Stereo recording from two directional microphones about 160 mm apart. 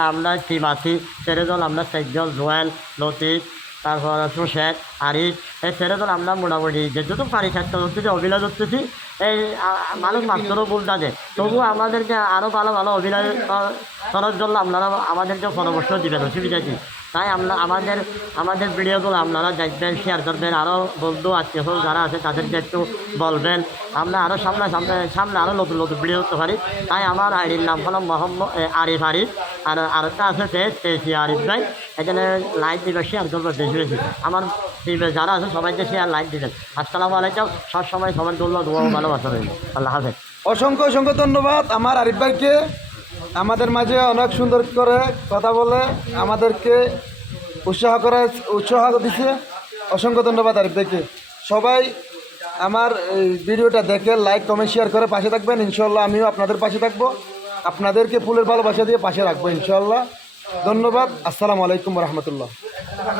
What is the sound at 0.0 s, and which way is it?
Speech, 10° left (ahead or behind).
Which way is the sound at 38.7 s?
5° left (ahead or behind).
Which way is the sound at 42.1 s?
5° left (ahead or behind).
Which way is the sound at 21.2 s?
5° left (ahead or behind).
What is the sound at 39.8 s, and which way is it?
Speech, 15° left (ahead or behind).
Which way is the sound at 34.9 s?
5° left (ahead or behind).